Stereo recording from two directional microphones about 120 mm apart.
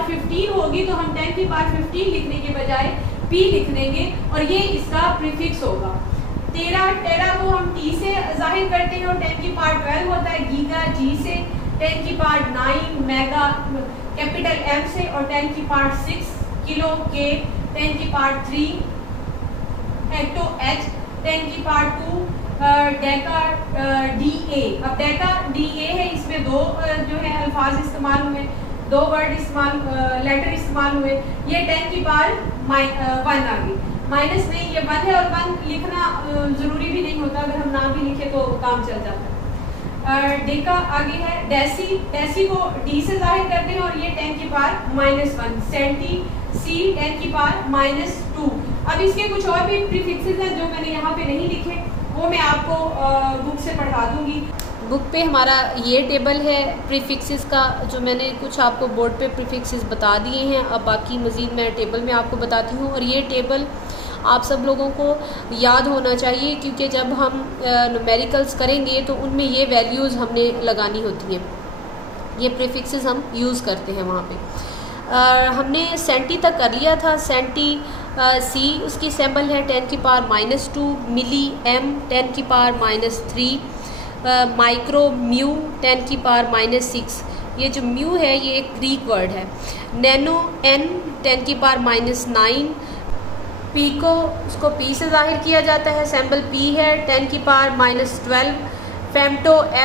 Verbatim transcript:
Fifteen होगी तो हम टेन की पावर फिफ्टीन लिखने के बजाय पी लिख देंगे और ये इसका प्रीफिक्स होगा। तेरह टेरा को हम टी से जाहिर करते हैं और टेन की पावर ट्वेल्व होता है गीगा जी से, टेन की power nine mega capital M से और टेन की पावर सिक्स किलो के, टेन की power three hecto H, ten की power to Deka D A. अब डेका डी ए है, इसमें दो जो है अल्फाज इस्तेमाल हुए, दो वर्ड इस्तेमाल लेटर इस्तेमाल हुए। ये टेन की पावर वन आ गई, माइनस नहीं, ये वन है और वन लिखना ज़रूरी भी नहीं होता, अगर हम ना भी लिखे तो काम चल जाता है। डेका आगे है डेसी, डेसी को डी से जाहिर करते हैं और ये टेन की पावर माइनस वन, सेंटी सी टेन की पावर माइनस टू। अब इसके कुछ और भी प्रीफिक्सेस हैं जो मैंने यहाँ पे नहीं लिखे, वो मैं आपको बुक से पढ़ा दूँगी। बुक पे हमारा ये टेबल है प्रीफिक्सेस का, जो मैंने कुछ आपको बोर्ड पे प्रीफिक्सेस बता दिए हैं, अब बाकी मज़ीद मैं टेबल में आपको बताती हूँ। और ये टेबल आप सब लोगों को याद होना चाहिए क्योंकि जब हम न्यूमेरिकल्स करेंगे तो उनमें ये वैल्यूज़ हमने लगानी होती हैं, ये प्रीफिक्सेस हम यूज़ करते हैं वहाँ पे। आ, हमने सेंटी तक कर लिया था, सेंटी सी उसकी सैम्पल है टेन की पावर माइनस टू, मिली एम टेन की power minus three, micro mu tan की पावर माइनस सिक्स। ये जो म्यू है ये एक ग्रीक वर्ड है। नैनो एन टेन की पावर माइनस नाइन, पी को उसको पी से जाहिर किया जाता है, सैम्पल पी है टेन की पावर माइनस ट्वेल्व, फेमटो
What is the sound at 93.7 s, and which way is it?
A woman's voice, 30° left (ahead or behind).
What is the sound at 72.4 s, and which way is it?
A woman's voice, 40° left (ahead or behind).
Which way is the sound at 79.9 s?
40° left (ahead or behind).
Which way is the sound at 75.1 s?
40° left (ahead or behind).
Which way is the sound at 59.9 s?
45° left (ahead or behind).